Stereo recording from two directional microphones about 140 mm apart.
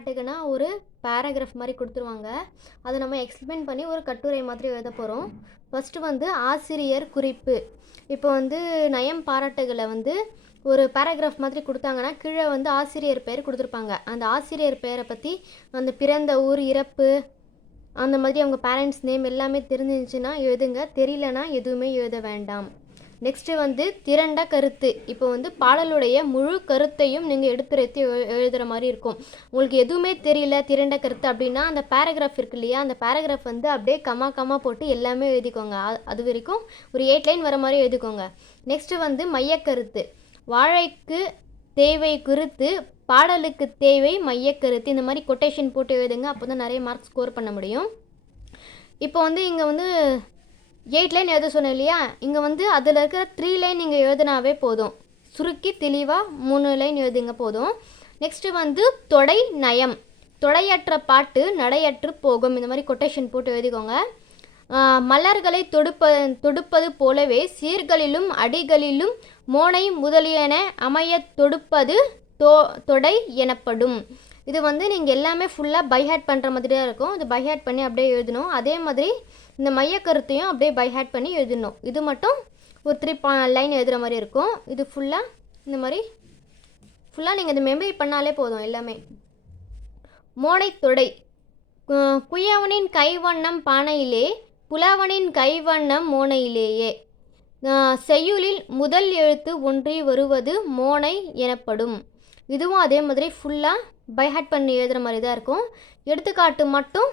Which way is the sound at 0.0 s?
30° left (ahead or behind).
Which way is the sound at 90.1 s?
30° left (ahead or behind).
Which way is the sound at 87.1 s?
30° left (ahead or behind).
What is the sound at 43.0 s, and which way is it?
A child's voice, 30° left (ahead or behind).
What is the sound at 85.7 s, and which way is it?
A woman's voice, 30° left (ahead or behind).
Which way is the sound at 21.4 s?
20° left (ahead or behind).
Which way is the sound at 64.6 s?
30° left (ahead or behind).